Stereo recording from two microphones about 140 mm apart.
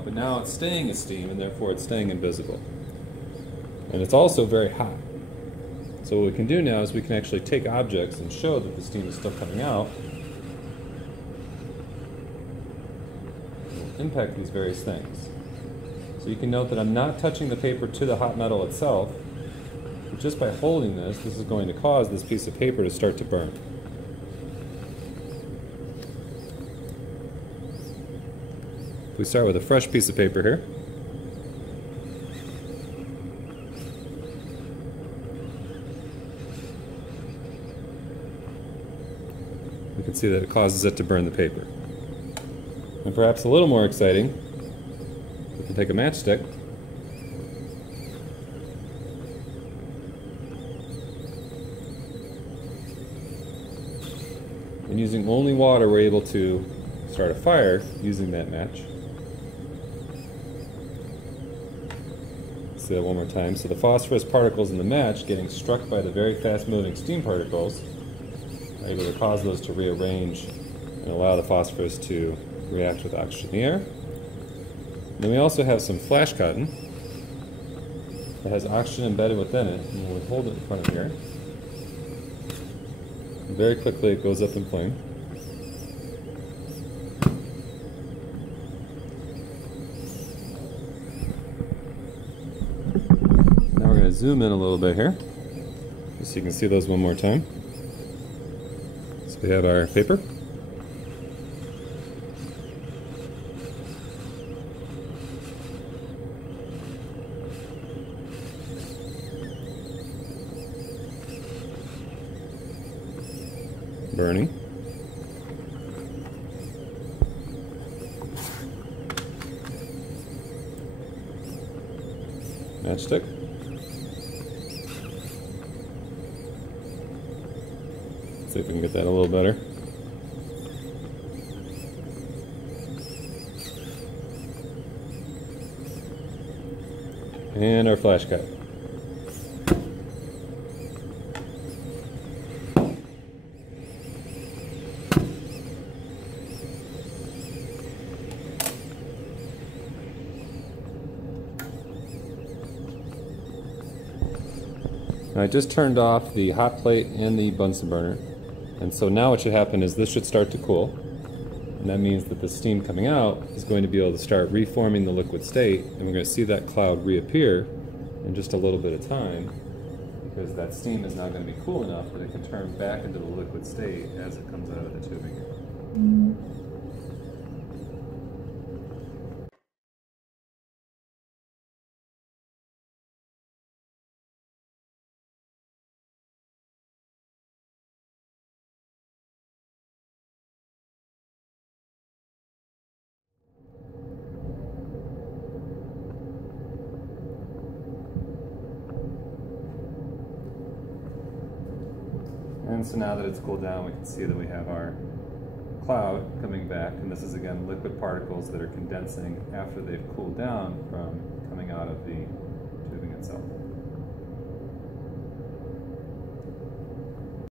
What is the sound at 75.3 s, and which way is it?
Speech, 55° left (ahead or behind).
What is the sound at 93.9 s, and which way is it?
Speech, 25° left (ahead or behind).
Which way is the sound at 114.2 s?
80° left.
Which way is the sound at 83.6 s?
65° left (ahead or behind).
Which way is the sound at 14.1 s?
40° left (ahead or behind).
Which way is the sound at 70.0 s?
65° left (ahead or behind).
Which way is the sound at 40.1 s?
90° left.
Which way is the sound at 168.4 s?
90° left.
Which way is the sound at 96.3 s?
90° left.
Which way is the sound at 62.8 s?
60° left (ahead or behind).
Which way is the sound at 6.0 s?
85° left.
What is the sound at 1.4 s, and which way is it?
Speech, 60° left (ahead or behind).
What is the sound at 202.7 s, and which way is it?
Speech, 25° left (ahead or behind).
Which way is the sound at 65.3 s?
50° left (ahead or behind).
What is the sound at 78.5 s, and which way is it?
A man's voice, 60° left (ahead or behind).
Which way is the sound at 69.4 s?
45° left (ahead or behind).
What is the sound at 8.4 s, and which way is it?
A man's voice, 45° left (ahead or behind).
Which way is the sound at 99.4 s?
90° left.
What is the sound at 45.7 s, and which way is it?
Speech, 90° left.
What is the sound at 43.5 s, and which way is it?
Speech, 55° left (ahead or behind).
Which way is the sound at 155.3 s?
25° left (ahead or behind).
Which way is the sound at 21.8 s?
50° left (ahead or behind).